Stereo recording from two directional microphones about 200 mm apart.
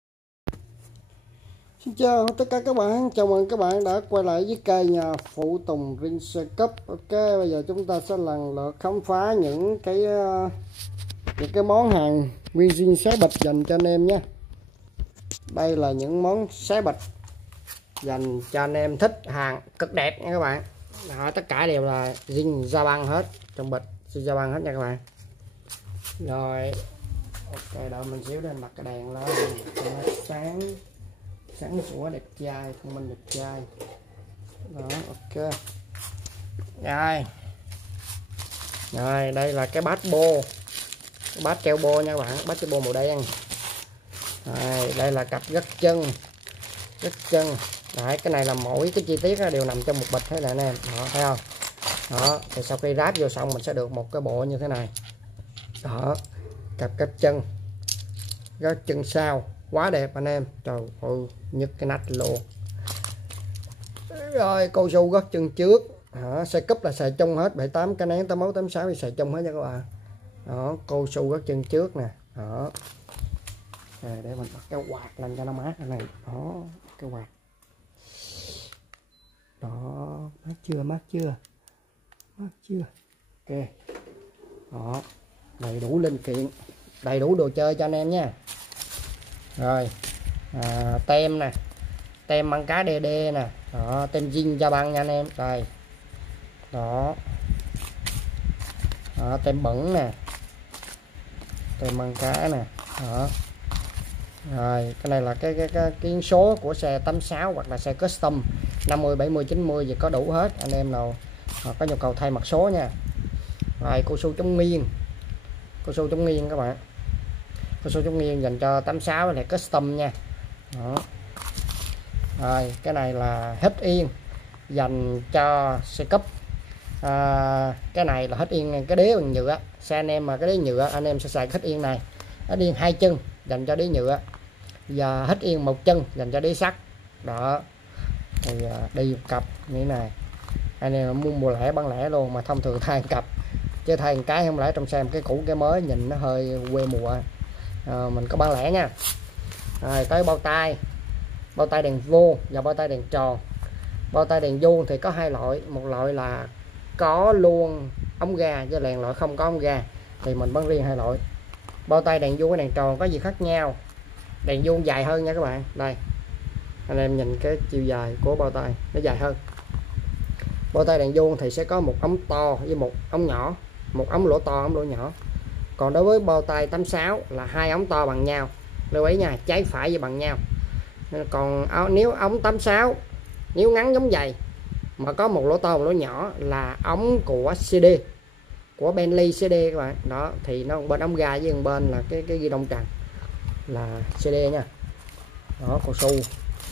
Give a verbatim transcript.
Xin chào tất cả các bạn, chào mừng các bạn đã quay lại với kênh nhà phụ tùng riêng xe cấp. Ok, bây giờ chúng ta sẽ lần lượt khám phá những cái những cái món hàng nguyên zin sái bịch dành cho anh em nhé. Đây là những món sái bịch dành cho anh em thích hàng cực đẹp nha các bạn. Đó, tất cả đều là zin da băng hết, trong bịch zin da băng hết nha các bạn. Rồi, ok, đợi mình xíu lên mặt cái đèn lên cho nó sáng sáng sủa đẹp trai, thông minh đẹp trai. Đó, ok. Rồi. Rồi, đây là cái bát bô. Cái bát treo bô nha các bạn, bát treo bô màu đen. Rồi, đây là cặp gắt chân. Gắt chân. Đấy, cái này là mỗi cái chi tiết đều nằm trong một bịch thế này anh em. Đó, thấy không? Đó, thì sau khi ráp vô xong mình sẽ được một cái bộ như thế này. Đó, cặp gắt chân. Gắt chân sau. Quá đẹp anh em, trời ơi, nhức cái nách luôn. Rồi câu su gót chân trước. Đó, xe cúp là xài chung hết, bảy tám cái nén tám mốt tám sáu thì xài chung hết nha các bạn. Đó, câu su gót chân trước nè. Đó. Rồi để mình bật cái quạt lên cho nó mát cái này. Đó, cái quạt. Đó, mát chưa, mát chưa? Mát chưa? Ok. Đó, đầy đủ linh kiện, đầy đủ đồ chơi cho anh em nha. Rồi à, tem nè, tem băng cá đê đê nè, đó, tem zin da băng nha anh em. Đây đó, đó tem bẩn nè, tem băng cá nè. Đó. Rồi cái này là cái cái cái kiến số của xe tám sáu hoặc là xe custom năm mươi bảy mươi chín mươi thì có đủ hết anh em nào có nhu cầu thay mặt số nha. Rồi cô su chống nghiêng, cô su chống nghiêng các bạn, cô số chống nghiêng dành cho tám sáu này custom nha. Đó. Rồi cái này là hết yên dành cho xe cấp. À, cái này là hết yên cái đế bằng nhựa. Xe anh em mà cái đế nhựa anh em sẽ xài hết yên này. Hết yên hai chân dành cho đế nhựa và hết yên một chân dành cho đế sắt. Đó thì à, đi một cặp như thế này anh em mua mua lẻ bán lẻ luôn, mà thông thường thay cặp chứ thay một cái không lẽ trong xem cái cũ cái mới nhìn nó hơi quê mùa. À, mình có bán lẻ nha. Rồi tới bao tay, bao tay đèn vô và bao tay đèn tròn. Bao tay đèn vuông thì có hai loại, một loại là có luôn ống ga với lại loại không có ống ga, thì mình bán riêng hai loại. Bao tay đèn vuông với đèn tròn có gì khác nhau? Đèn vuông dài hơn nha các bạn. Đây anh em nhìn cái chiều dài của bao tay nó dài hơn. Bao tay đèn vuông thì sẽ có một ống to với một ống nhỏ, một ống lỗ to ống lỗ nhỏ. Còn đối với bao tay tám sáu là hai ống to bằng nhau, lưu ý nha, trái phải với bằng nhau. Còn nếu ống tám sáu nếu ngắn giống vậy mà có một lỗ to một lỗ nhỏ là ống của xê đê, của Bentley xê đê các bạn. Đó thì nó bên ống ga với bên là cái cái ghi đông trần là xê đê nha. Đó, cao su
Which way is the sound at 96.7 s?
15° right (ahead or behind).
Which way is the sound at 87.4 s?
25° right (ahead or behind).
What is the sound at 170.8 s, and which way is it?
Speech, 20° right (ahead or behind).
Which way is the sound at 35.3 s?
Centre (ahead or behind).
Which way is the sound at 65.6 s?
5° right (ahead or behind).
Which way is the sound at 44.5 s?
20° right (ahead or behind).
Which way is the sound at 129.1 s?
15° right (ahead or behind).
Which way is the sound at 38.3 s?
15° right (ahead or behind).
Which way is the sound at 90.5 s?
15° right (ahead or behind).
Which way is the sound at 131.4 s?
20° right (ahead or behind).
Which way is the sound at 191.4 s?
20° right (ahead or behind).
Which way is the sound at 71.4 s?
20° right (ahead or behind).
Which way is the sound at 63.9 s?
20° right (ahead or behind).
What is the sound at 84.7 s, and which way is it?
Speech, 15° right (ahead or behind).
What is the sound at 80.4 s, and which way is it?
Speech, 35° right (ahead or behind).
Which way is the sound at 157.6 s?
20° right (ahead or behind).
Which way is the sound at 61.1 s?
20° right (ahead or behind).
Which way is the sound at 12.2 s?
45° right (ahead or behind).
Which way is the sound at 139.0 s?
20° right (ahead or behind).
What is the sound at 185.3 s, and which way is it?
Speech, 20° right (ahead or behind).